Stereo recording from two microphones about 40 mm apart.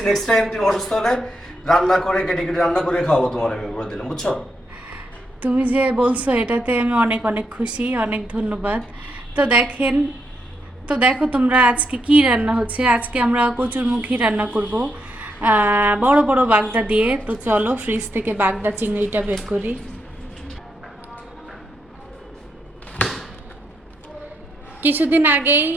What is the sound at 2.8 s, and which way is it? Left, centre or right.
A man's voice, left.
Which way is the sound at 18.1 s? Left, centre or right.
Right.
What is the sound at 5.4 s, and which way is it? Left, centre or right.
A woman's voice, right.